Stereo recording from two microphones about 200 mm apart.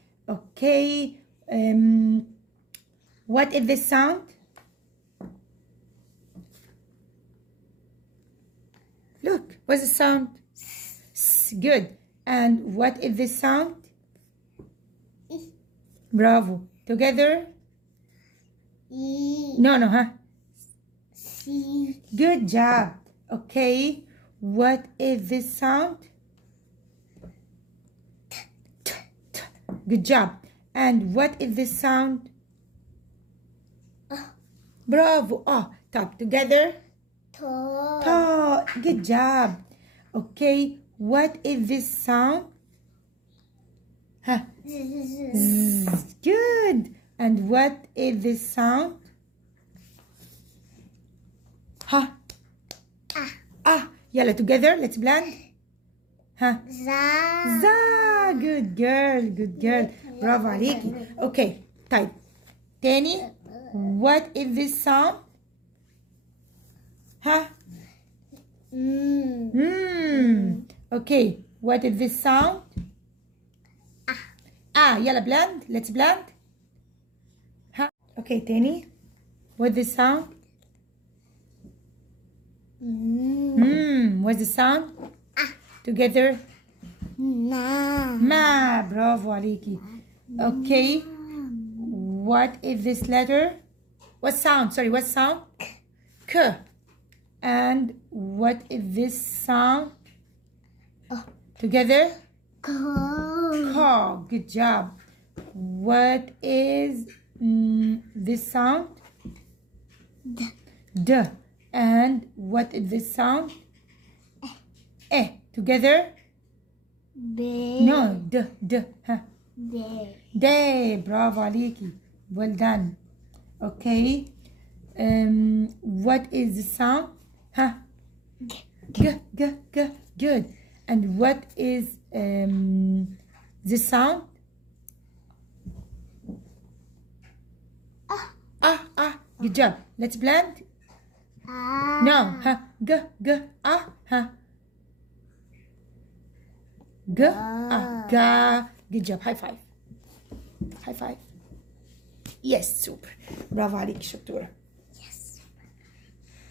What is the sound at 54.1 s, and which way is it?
Speech, 55° right (ahead or behind).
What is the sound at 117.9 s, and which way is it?
Speech, 60° right (ahead or behind).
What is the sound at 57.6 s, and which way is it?
Speech, 60° right (ahead or behind).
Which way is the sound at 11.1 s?
60° right (ahead or behind).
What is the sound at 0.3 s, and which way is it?
Speech, 60° right (ahead or behind).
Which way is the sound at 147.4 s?
20° left (ahead or behind).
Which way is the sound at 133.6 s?
60° right (ahead or behind).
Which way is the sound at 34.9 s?
50° right (ahead or behind).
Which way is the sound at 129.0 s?
60° right (ahead or behind).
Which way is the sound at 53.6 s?
40° right (ahead or behind).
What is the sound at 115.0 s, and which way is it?
A woman's voice, 60° right (ahead or behind).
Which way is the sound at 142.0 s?
60° right (ahead or behind).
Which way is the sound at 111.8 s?
60° right (ahead or behind).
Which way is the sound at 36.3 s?
35° right (ahead or behind).